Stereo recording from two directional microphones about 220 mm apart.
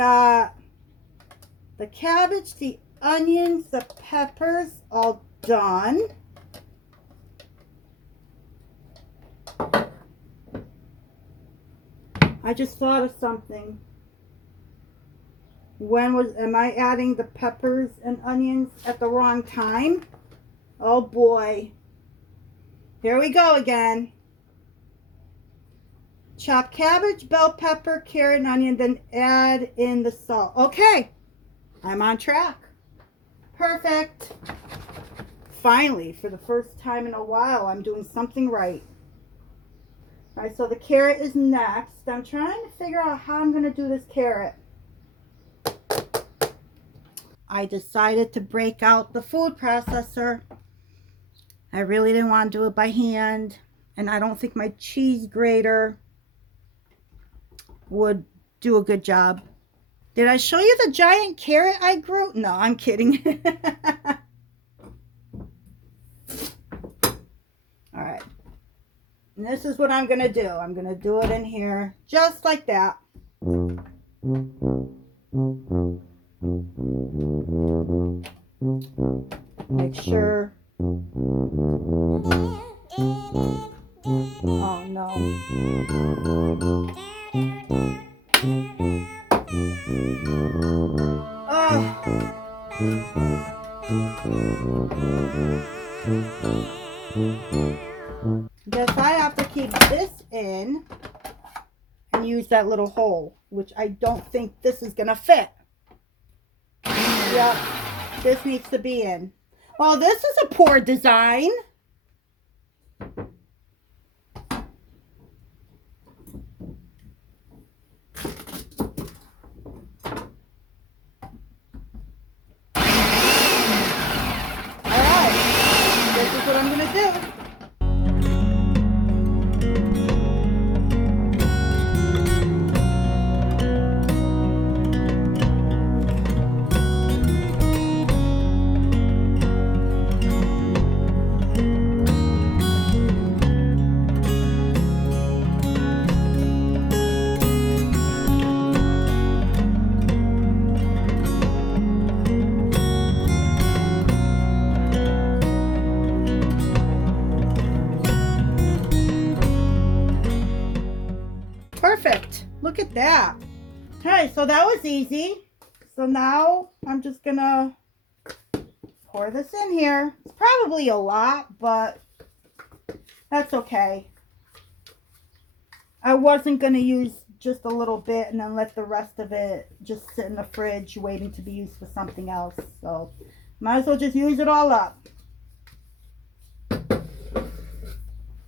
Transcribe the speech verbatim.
Got the cabbage, the onions, the peppers all done. I just thought of something. When was, am I adding the peppers and onions at the wrong time? Oh boy. Here we go again. Chop cabbage, bell pepper, carrot, and onion, then add in the salt. Okay, I'm on track. Perfect. Finally, for the first time in a while, I'm doing something right. All right, so the carrot is next. I'm trying to figure out how I'm going to do this carrot. I decided to break out the food processor. I really didn't want to do it by hand, and I don't think my cheese grater would do a good job. Did I show you the giant carrot I grew? No, I'm kidding. All right. And this is what I'm going to do. I'm going to do it in here just like that. Make sure. Oh no. Oh. Guess I have to keep this in and use that little hole, which I don't think this is gonna fit. Yep, this needs to be in. Well, this is a poor design. Perfect. Look at that. Okay, so that was easy. So now I'm just gonna pour this in here. It's probably a lot, but that's okay. I wasn't gonna use just a little bit and then let the rest of it just sit in the fridge waiting to be used for something else. So might as well just use it all up.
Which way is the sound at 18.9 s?
45° left (ahead or behind).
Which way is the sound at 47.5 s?
25° right (ahead or behind).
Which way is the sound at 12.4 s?
45° left (ahead or behind).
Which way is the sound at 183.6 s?
30° left (ahead or behind).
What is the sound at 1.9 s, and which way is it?
Speech, 40° left (ahead or behind).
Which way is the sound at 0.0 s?
40° left (ahead or behind).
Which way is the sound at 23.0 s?
45° left (ahead or behind).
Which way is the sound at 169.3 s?
30° left (ahead or behind).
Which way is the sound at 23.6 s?
45° left (ahead or behind).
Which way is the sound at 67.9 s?
35° right (ahead or behind).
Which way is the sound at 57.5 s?
45° right (ahead or behind).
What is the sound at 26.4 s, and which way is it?
Speech, 40° left (ahead or behind).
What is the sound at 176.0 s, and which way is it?
Speech, 30° left (ahead or behind).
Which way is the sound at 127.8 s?
Centre (ahead or behind).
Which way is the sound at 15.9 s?
45° left (ahead or behind).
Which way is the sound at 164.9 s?
35° left (ahead or behind).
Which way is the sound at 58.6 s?
45° right (ahead or behind).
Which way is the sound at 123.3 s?
Centre (ahead or behind).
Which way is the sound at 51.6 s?
50° right (ahead or behind).